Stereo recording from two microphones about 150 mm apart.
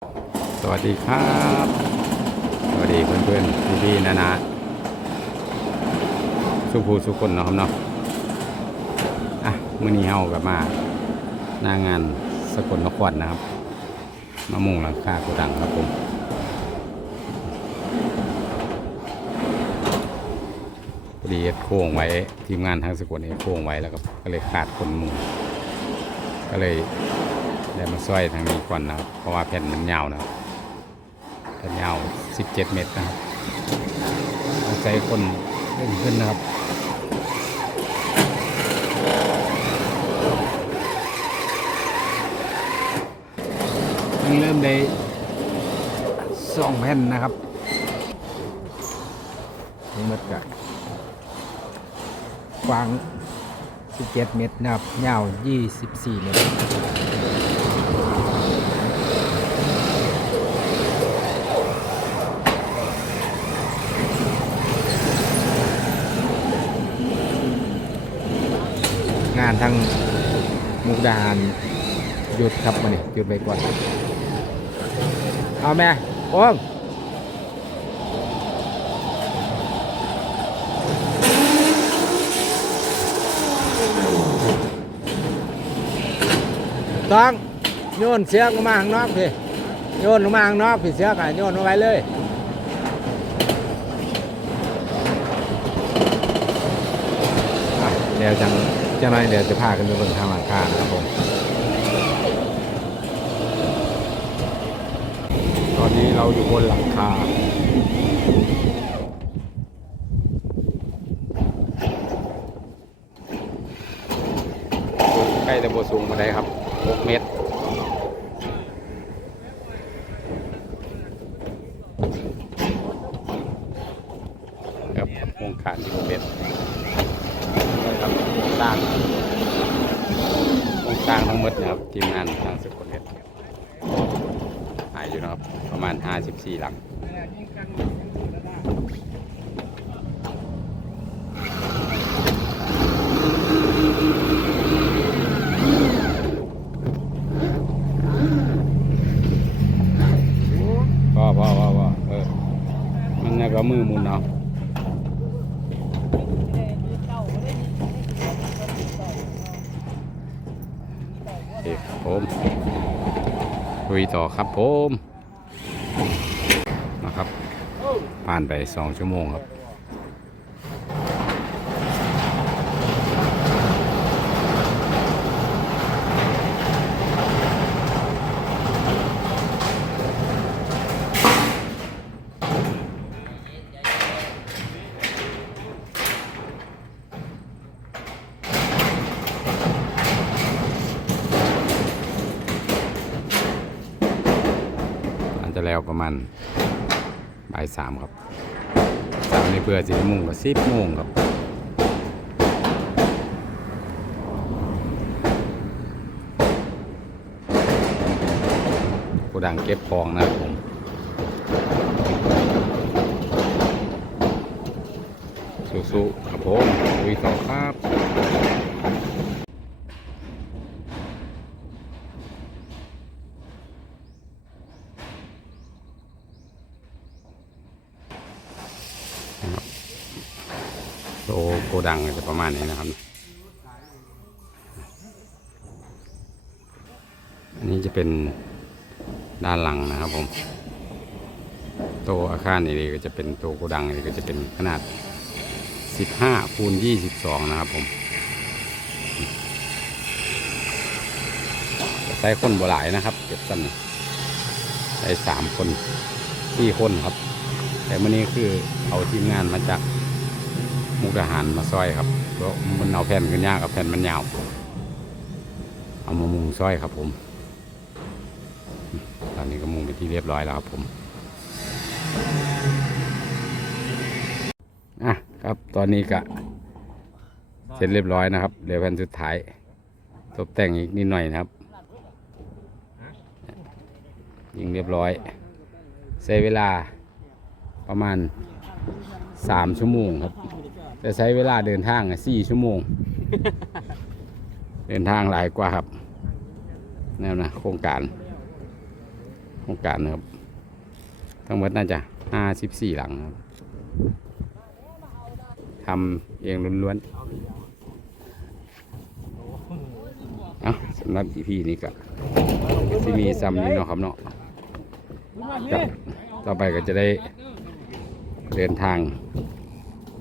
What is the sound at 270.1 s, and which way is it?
Speech, centre (ahead or behind).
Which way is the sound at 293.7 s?
30° left (ahead or behind).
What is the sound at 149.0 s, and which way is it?
Vehicle, 65° left (ahead or behind).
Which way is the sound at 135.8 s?
5° left (ahead or behind).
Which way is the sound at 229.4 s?
Centre (ahead or behind).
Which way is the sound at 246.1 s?
Centre (ahead or behind).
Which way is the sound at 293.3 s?
50° left (ahead or behind).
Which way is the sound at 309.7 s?
45° left (ahead or behind).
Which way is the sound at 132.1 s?
Centre (ahead or behind).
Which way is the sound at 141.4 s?
20° right (ahead or behind).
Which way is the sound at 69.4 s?
Centre (ahead or behind).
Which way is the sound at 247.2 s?
10° left (ahead or behind).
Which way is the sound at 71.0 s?
20° left (ahead or behind).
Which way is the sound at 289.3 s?
20° left (ahead or behind).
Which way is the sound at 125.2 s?
80° left.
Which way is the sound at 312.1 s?
90° left.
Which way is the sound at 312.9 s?
5° left (ahead or behind).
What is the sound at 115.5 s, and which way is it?
Speech, centre (ahead or behind).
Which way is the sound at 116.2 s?
Centre (ahead or behind).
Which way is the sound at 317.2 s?
40° left (ahead or behind).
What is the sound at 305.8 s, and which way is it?
Speech, 5° right (ahead or behind).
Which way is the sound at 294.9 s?
10° left (ahead or behind).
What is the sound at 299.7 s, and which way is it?
Speech, 5° right (ahead or behind).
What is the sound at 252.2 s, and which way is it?
Speech, 5° right (ahead or behind).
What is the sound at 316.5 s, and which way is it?
Speech, 5° left (ahead or behind).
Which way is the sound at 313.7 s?
5° left (ahead or behind).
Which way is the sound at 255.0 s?
Centre (ahead or behind).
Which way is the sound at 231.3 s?
5° left (ahead or behind).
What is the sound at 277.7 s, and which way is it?
A man's voice, 10° left (ahead or behind).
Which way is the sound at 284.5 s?
5° right (ahead or behind).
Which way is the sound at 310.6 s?
5° right (ahead or behind).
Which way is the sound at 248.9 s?
45° right (ahead or behind).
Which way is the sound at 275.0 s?
5° left (ahead or behind).